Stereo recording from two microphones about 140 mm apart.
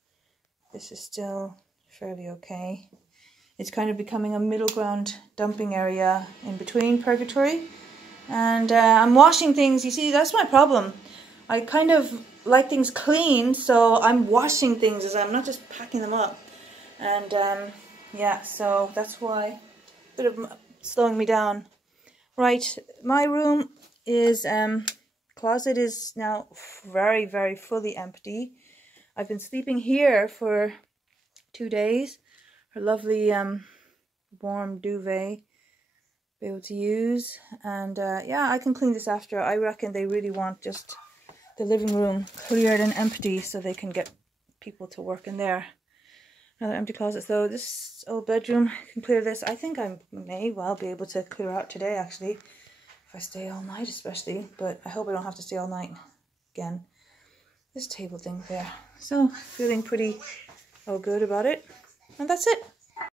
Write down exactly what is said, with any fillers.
This is still fairly okay. It's kind of becoming a middle ground dumping area in between Purgatory. And uh, I'm washing things. You see, that's my problem. I kind of like things clean, so I'm washing things as I'm not just packing them up. And um, yeah, so that's why a bit of slowing me down. Right, my room is um closet is now very very fully empty. I've been sleeping here for two days. Her lovely um warm duvet, be able to use, and uh, yeah, I can clean this after. I reckon they really want just the living room cleared and empty so they can get people to work in there. Another empty closet. So this old bedroom, can clear this. I think I may well be able to clear out today, actually, if I stay all night especially, but I hope I don't have to stay all night again. This table thing there. So feeling pretty oh good about it, and that's it.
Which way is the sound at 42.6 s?
5° left (ahead or behind).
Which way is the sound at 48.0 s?
5° right (ahead or behind).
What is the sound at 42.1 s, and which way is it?
Speech, 30° left (ahead or behind).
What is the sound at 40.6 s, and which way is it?
Speech, 25° left (ahead or behind).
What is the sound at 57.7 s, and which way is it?
Speech, 5° left (ahead or behind).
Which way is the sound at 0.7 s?
Centre (ahead or behind).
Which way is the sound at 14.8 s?
40° right (ahead or behind).